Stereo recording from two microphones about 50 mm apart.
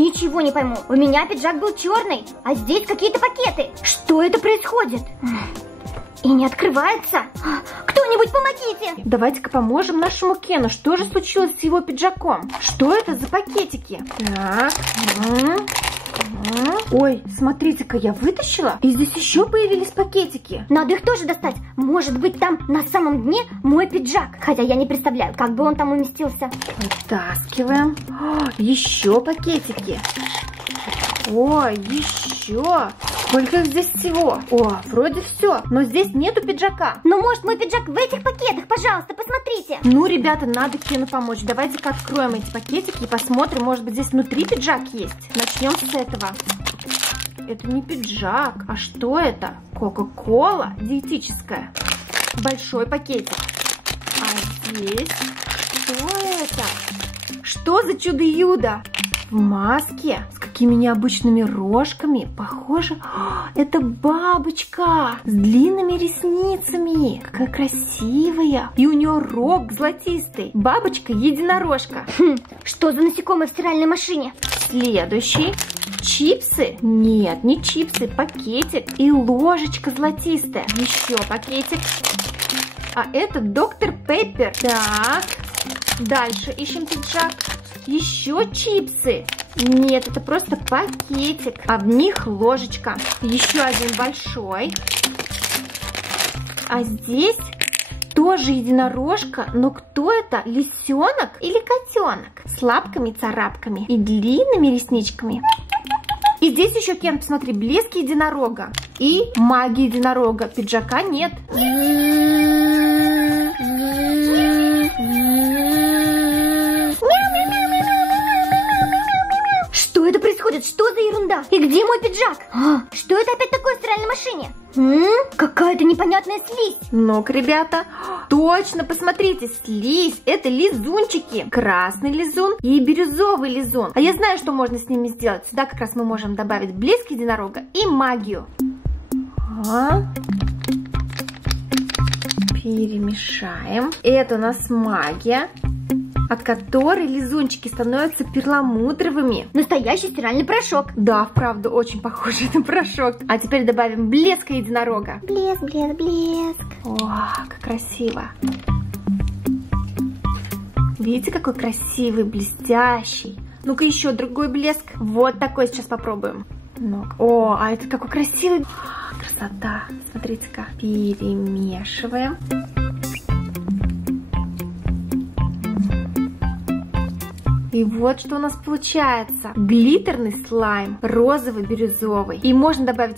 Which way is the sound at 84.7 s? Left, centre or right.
Right.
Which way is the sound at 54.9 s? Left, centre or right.
Centre.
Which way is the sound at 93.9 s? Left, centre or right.
Right.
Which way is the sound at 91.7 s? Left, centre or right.
Right.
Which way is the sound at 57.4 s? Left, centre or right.
Right.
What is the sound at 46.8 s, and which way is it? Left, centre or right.
Music, right.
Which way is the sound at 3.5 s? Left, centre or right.
Right.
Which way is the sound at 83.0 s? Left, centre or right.
Right.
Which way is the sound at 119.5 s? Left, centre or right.
Right.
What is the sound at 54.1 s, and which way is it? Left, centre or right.
Music, right.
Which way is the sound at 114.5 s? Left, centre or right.
Right.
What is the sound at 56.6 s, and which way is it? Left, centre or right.
Music, right.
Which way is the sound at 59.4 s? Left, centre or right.
Right.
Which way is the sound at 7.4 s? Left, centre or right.
Right.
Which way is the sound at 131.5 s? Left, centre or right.
Right.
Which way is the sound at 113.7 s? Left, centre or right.
Right.